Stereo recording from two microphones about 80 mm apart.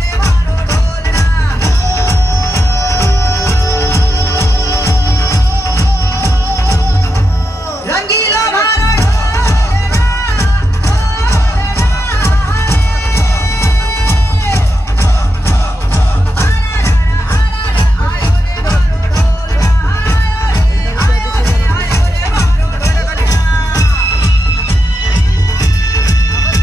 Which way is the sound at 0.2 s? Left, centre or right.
Left.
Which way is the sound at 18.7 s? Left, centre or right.
Left.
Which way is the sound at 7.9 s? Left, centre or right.
Left.